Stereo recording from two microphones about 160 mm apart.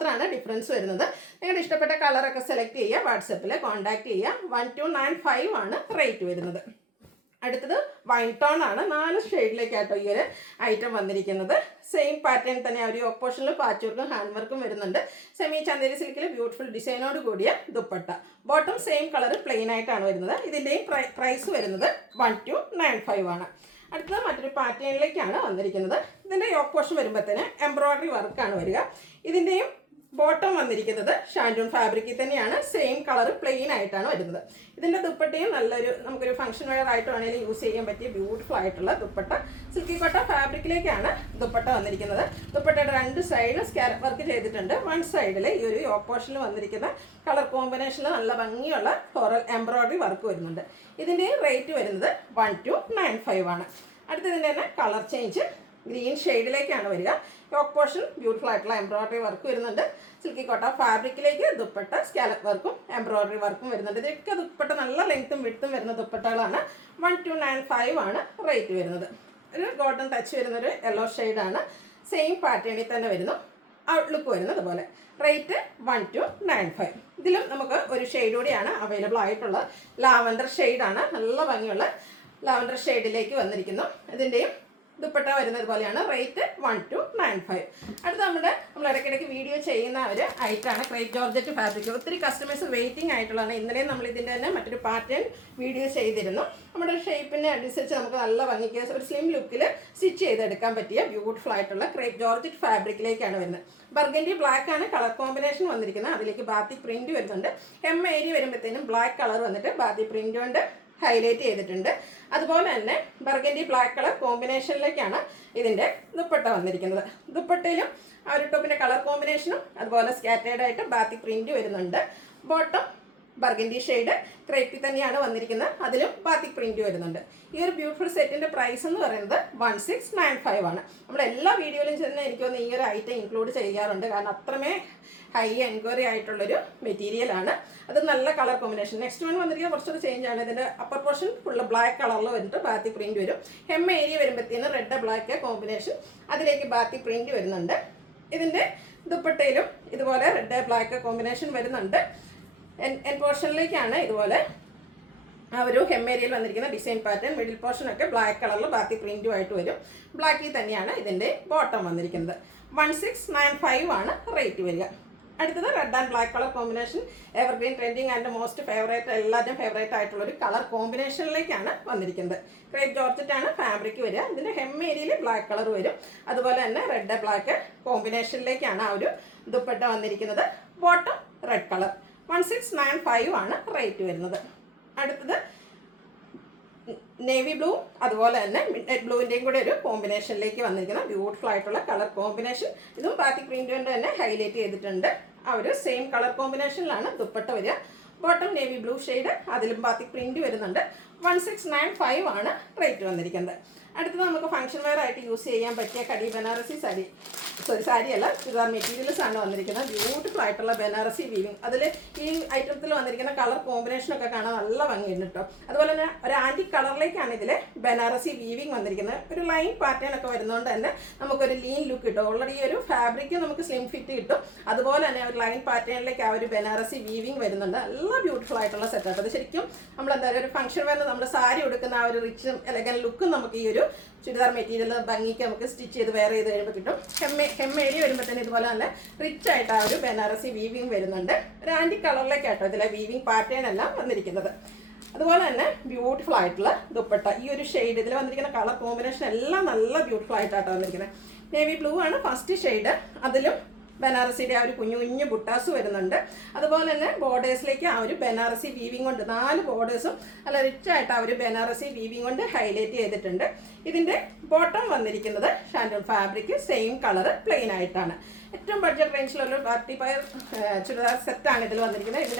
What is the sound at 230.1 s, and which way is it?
A woman's voice, 15° right (ahead or behind).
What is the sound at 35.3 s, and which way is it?
A woman's voice, 15° right (ahead or behind).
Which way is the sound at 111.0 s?
15° right (ahead or behind).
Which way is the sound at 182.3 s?
15° right (ahead or behind).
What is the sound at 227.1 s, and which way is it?
A woman's voice, 15° right (ahead or behind).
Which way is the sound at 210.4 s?
15° right (ahead or behind).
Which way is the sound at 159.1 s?
15° right (ahead or behind).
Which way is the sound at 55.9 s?
15° right (ahead or behind).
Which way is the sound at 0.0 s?
15° right (ahead or behind).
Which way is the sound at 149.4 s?
15° right (ahead or behind).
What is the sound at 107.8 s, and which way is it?
A woman's voice, 15° right (ahead or behind).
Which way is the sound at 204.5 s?
15° right (ahead or behind).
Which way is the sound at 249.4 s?
15° right (ahead or behind).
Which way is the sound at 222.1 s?
15° right (ahead or behind).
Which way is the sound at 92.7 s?
15° right (ahead or behind).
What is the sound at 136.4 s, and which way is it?
A woman's voice, 15° right (ahead or behind).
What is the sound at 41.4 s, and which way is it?
A woman's voice, 15° right (ahead or behind).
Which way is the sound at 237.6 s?
15° right (ahead or behind).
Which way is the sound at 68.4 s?
10° right (ahead or behind).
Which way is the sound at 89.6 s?
15° right (ahead or behind).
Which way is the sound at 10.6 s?
15° right (ahead or behind).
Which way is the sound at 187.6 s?
15° right (ahead or behind).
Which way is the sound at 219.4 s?
10° right (ahead or behind).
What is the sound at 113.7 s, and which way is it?
Speech, 15° right (ahead or behind).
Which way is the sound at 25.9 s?
15° right (ahead or behind).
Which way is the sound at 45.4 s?
15° right (ahead or behind).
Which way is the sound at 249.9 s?
15° right (ahead or behind).